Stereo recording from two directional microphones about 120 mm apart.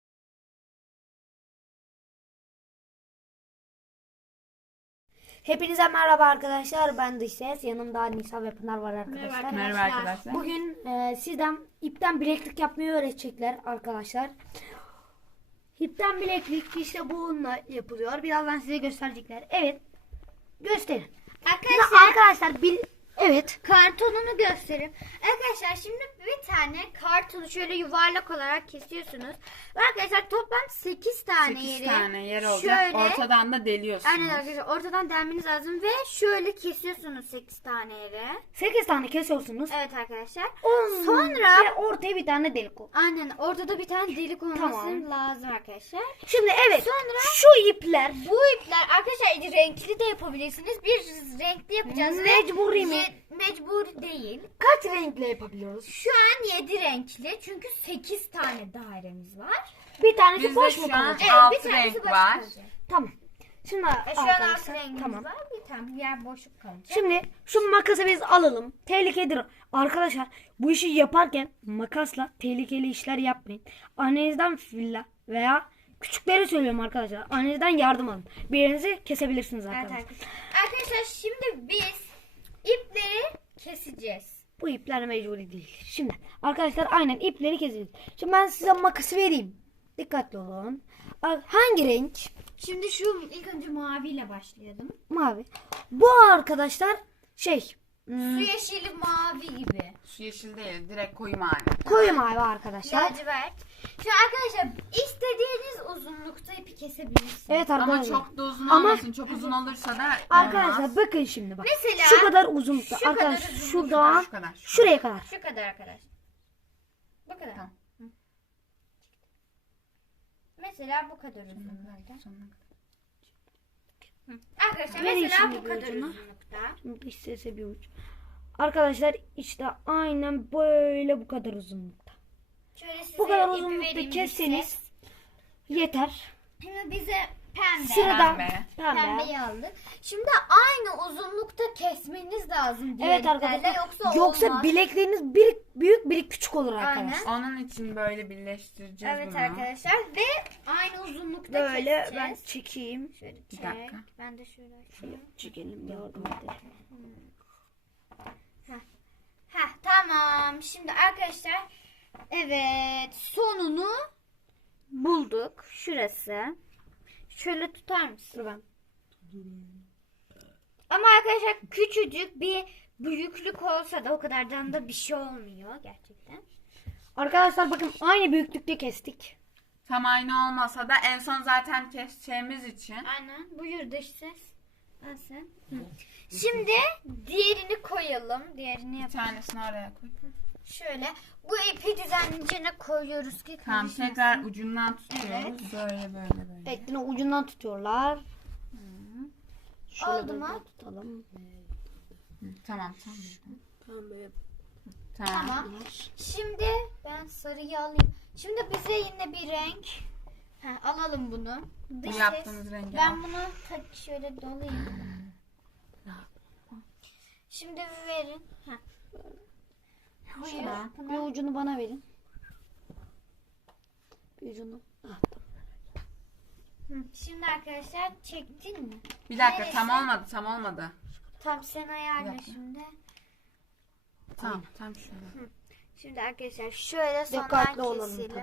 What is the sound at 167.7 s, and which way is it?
Speech, 40° left (ahead or behind).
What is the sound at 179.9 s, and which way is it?
Speech, 50° left (ahead or behind).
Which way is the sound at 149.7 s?
75° left (ahead or behind).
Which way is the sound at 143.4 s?
25° left (ahead or behind).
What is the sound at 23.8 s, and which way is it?
A woman's voice, 80° left.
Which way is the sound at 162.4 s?
90° left.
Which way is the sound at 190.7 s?
20° left (ahead or behind).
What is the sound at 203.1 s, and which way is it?
Speech, 60° right (ahead or behind).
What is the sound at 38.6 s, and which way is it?
Speech, 5° right (ahead or behind).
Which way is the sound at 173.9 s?
90° left.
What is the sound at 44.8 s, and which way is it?
A woman's voice, 50° left (ahead or behind).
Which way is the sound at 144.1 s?
20° right (ahead or behind).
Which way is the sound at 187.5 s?
30° left (ahead or behind).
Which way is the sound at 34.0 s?
20° left (ahead or behind).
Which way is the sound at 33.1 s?
75° right (ahead or behind).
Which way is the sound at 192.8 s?
30° left (ahead or behind).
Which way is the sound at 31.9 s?
90° right.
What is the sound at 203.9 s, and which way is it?
Speech, 45° right (ahead or behind).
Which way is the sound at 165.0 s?
20° left (ahead or behind).